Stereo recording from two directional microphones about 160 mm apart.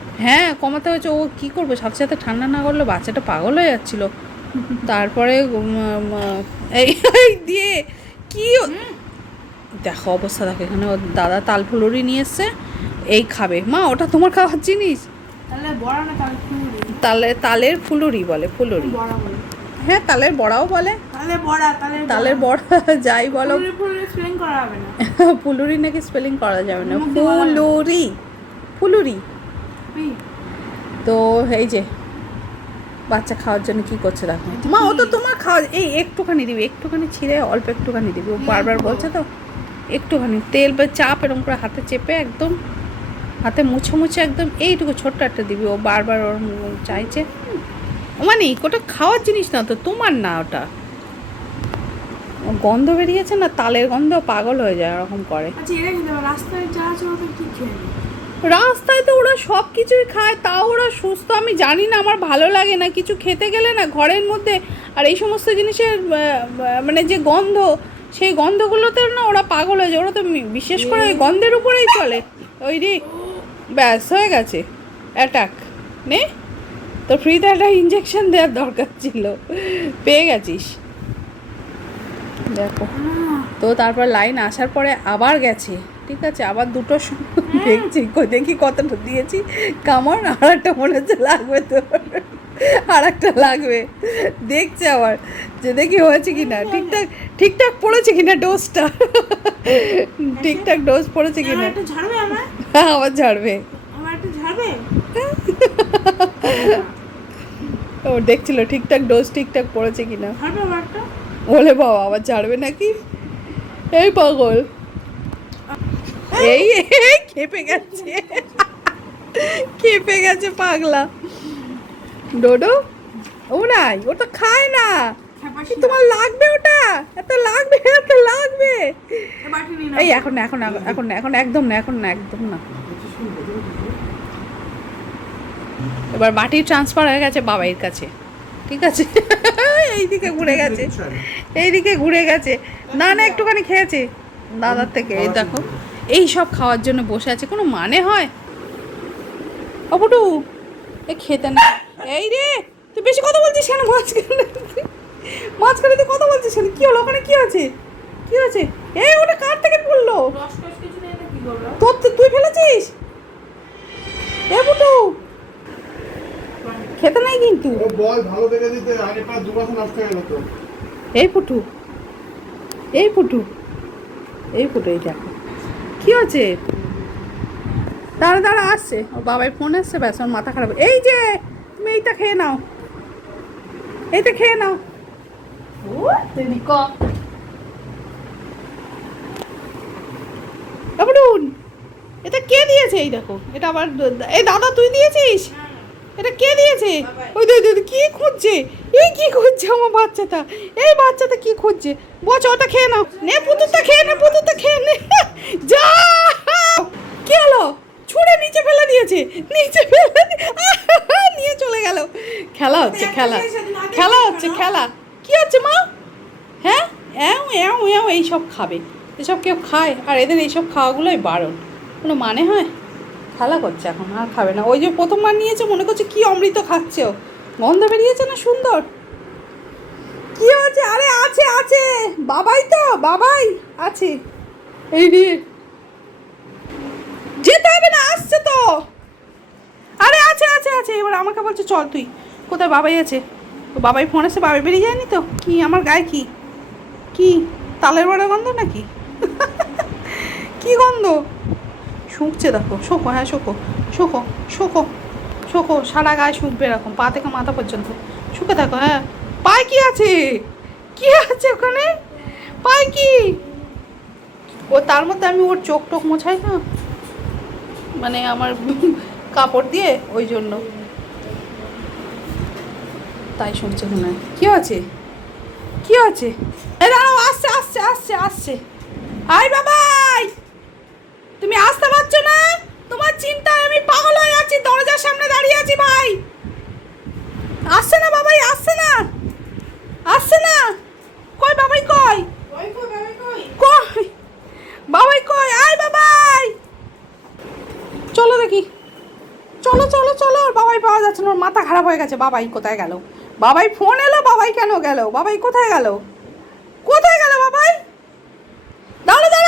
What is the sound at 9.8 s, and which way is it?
Speech, centre (ahead or behind).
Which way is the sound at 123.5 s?
20° left (ahead or behind).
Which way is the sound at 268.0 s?
Centre (ahead or behind).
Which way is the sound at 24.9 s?
25° left (ahead or behind).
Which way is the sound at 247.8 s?
10° right (ahead or behind).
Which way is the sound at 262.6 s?
5° right (ahead or behind).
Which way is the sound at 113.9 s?
5° left (ahead or behind).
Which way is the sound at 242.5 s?
5° right (ahead or behind).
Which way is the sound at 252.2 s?
15° right (ahead or behind).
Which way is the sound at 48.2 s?
5° left (ahead or behind).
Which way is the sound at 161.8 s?
15° left (ahead or behind).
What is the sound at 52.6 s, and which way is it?
Speech, 15° left (ahead or behind).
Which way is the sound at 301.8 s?
Centre (ahead or behind).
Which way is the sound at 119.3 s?
Centre (ahead or behind).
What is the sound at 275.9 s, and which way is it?
Speech, centre (ahead or behind).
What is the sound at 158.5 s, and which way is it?
A woman's voice, 10° left (ahead or behind).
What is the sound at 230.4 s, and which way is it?
Speech, 15° left (ahead or behind).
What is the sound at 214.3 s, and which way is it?
A child's voice, 5° left (ahead or behind).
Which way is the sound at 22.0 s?
25° left (ahead or behind).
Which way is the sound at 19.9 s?
20° left (ahead or behind).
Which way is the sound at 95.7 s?
20° left (ahead or behind).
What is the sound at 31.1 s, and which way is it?
A woman's voice, 20° left (ahead or behind).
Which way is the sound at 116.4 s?
Centre (ahead or behind).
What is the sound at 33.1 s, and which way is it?
A woman's voice, 20° left (ahead or behind).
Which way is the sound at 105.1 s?
5° left (ahead or behind).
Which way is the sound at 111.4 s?
10° left (ahead or behind).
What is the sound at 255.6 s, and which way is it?
A woman's voice, 10° left (ahead or behind).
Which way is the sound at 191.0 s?
10° left (ahead or behind).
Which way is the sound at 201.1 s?
15° left (ahead or behind).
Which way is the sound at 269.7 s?
5° right (ahead or behind).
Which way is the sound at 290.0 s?
5° right (ahead or behind).